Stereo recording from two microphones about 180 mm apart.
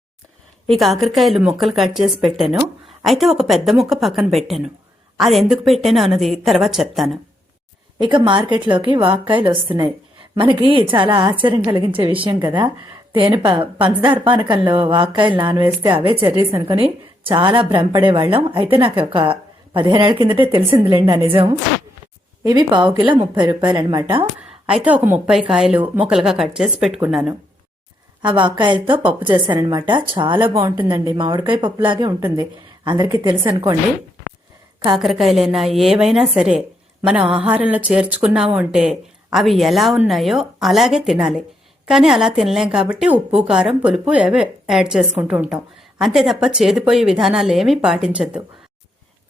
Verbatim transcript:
ఈ కాకరకాయలు ముక్కలు కట్ చేసి పెట్టాను. అయితే ఒక పెద్ద ముక్క పక్కన పెట్టాను. అది ఎందుకు పెట్టాను అన్నది తర్వాత చెప్తాను. ఇక మార్కెట్లోకి వాక్కాయలు వస్తున్నాయి. మనకి చాలా ఆశ్చర్యం కలిగించే విషయం కదా. తేనె పంచదార పానకంలో వాక్కాయలు నానవేస్తే అవే చెర్రీస్ అనుకుని చాలా భ్రమపడేవాళ్ళం. అయితే నాకు ఒక పదిహేనేళ్ల కిందటే తెలిసిందిలేండి ఆ నిజం. ఇవి పావు కిలో ముప్పై రూపాయలు అనమాట. అయితే ఒక ముప్పై కాయలు ముక్కలుగా కట్ చేసి పెట్టుకున్నాను. ఆ వాక్కాయలతో పప్పు చేశానమాట. చాలా బాగుంటుందండి, మామిడికాయ పప్పులాగే ఉంటుంది. అందరికీ తెలుసు అనుకోండి. కాకరకాయలైనా ఏవైనా సరే మనం ఆహారంలో చేర్చుకున్నాము అంటే అవి ఎలా ఉన్నాయో అలాగే తినాలి. కానీ అలా తినలేం కాబట్టి ఉప్పు, కారం, పులుపు ఏవో యాడ్ చేసుకుంటూ ఉంటాం. అంతే తప్ప చేదిపోయే విధానాలు ఏమీ పాటించద్దు.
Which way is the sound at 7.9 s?
25° right (ahead or behind).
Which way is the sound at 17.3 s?
25° right (ahead or behind).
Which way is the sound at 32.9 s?
25° right (ahead or behind).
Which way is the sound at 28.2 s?
25° right (ahead or behind).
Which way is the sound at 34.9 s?
Centre (ahead or behind).